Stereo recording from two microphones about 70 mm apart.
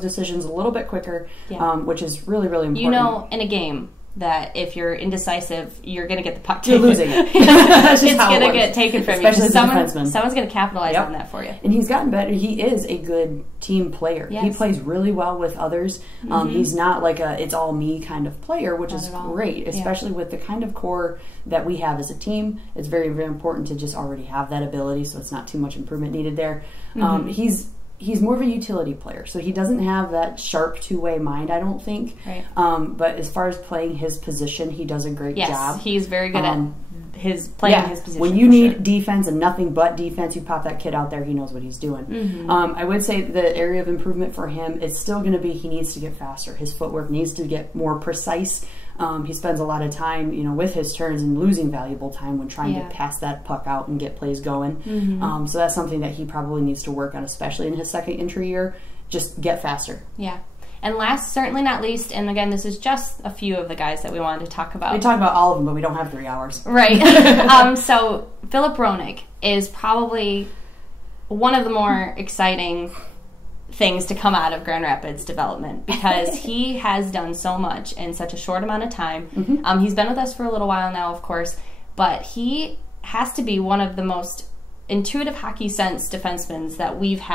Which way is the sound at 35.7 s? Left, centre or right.
Centre.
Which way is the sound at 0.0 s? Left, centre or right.
Centre.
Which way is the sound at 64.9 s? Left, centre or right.
Right.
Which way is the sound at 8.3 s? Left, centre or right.
Centre.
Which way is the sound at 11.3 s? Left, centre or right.
Right.